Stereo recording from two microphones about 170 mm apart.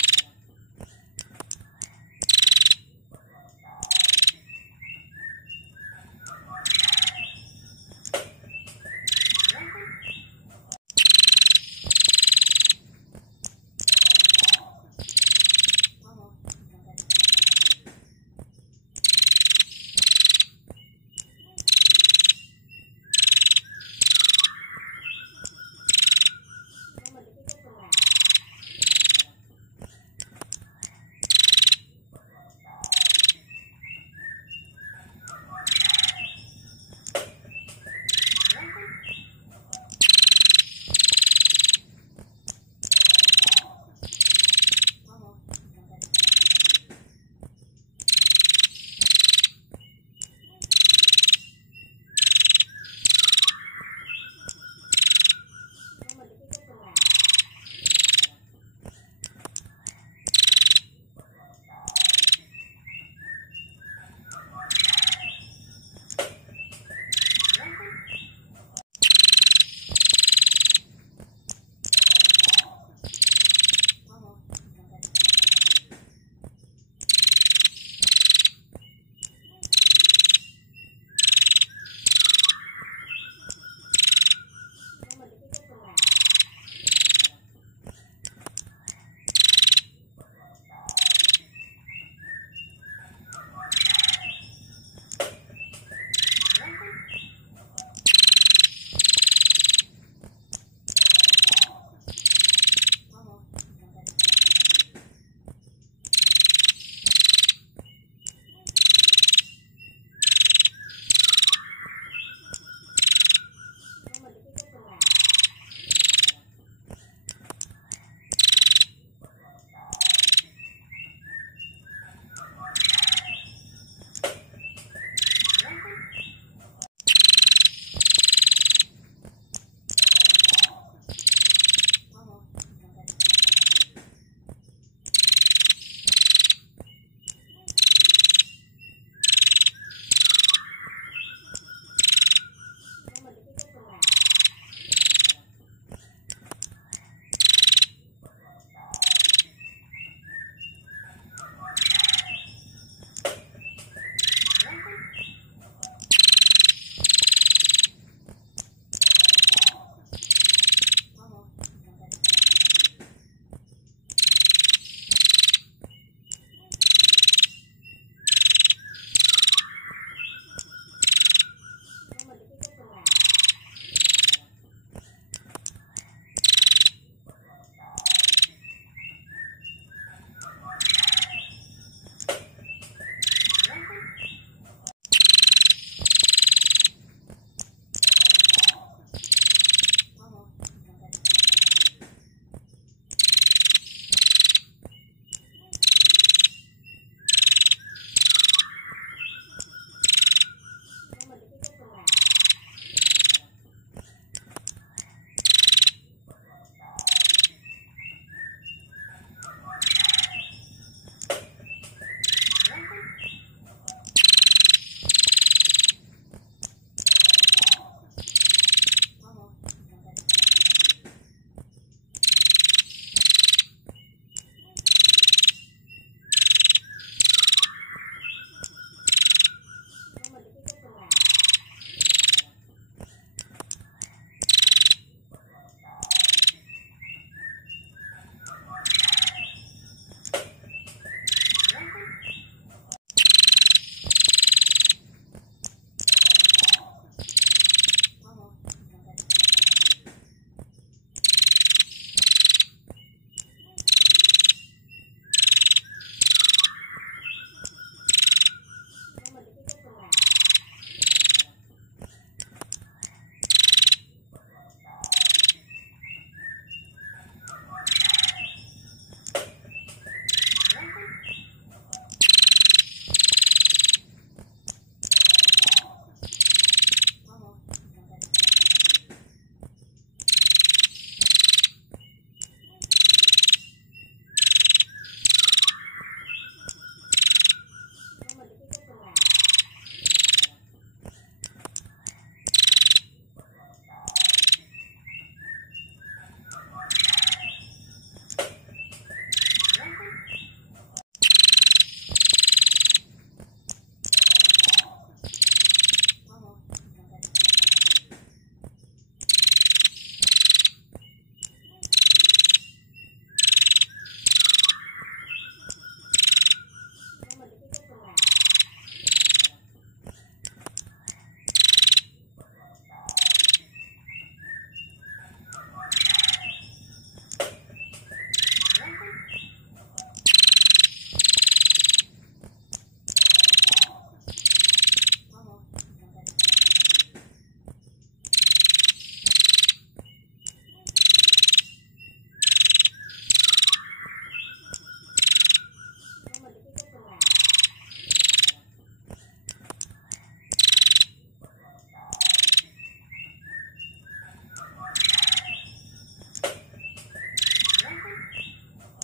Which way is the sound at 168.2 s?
15° right (ahead or behind).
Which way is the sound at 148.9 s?
15° right (ahead or behind).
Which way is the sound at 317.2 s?
10° right (ahead or behind).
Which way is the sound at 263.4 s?
25° right (ahead or behind).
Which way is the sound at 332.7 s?
15° right (ahead or behind).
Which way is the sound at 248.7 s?
15° right (ahead or behind).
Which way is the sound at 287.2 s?
15° right (ahead or behind).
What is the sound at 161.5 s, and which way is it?
Bird, 10° right (ahead or behind).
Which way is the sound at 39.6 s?
20° right (ahead or behind).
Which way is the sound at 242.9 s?
20° right (ahead or behind).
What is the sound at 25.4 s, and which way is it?
Ratchet, 15° right (ahead or behind).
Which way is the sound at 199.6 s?
15° right (ahead or behind).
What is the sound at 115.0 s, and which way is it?
Frog, 20° right (ahead or behind).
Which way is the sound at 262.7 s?
25° right (ahead or behind).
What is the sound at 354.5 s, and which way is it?
Bird, 15° right (ahead or behind).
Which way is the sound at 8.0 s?
20° right (ahead or behind).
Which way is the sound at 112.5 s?
15° right (ahead or behind).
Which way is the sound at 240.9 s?
20° right (ahead or behind).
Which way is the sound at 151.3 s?
15° right (ahead or behind).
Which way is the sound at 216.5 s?
20° right (ahead or behind).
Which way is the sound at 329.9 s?
20° right (ahead or behind).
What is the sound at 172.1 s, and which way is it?
Frog, 10° right (ahead or behind).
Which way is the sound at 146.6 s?
20° right (ahead or behind).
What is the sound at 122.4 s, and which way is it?
Bird, 15° right (ahead or behind).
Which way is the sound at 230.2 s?
15° right (ahead or behind).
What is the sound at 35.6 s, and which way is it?
Bird, 15° right (ahead or behind).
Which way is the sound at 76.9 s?
20° right (ahead or behind).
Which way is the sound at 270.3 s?
20° right (ahead or behind).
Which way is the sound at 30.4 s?
25° right (ahead or behind).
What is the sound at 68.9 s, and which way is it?
Frog, 20° right (ahead or behind).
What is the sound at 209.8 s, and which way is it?
Bird, 15° right (ahead or behind).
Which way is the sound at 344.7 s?
15° right (ahead or behind).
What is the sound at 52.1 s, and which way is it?
Frog, 15° right (ahead or behind).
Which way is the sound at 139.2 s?
15° right (ahead or behind).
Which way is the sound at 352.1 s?
15° right (ahead or behind).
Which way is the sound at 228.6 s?
15° right (ahead or behind).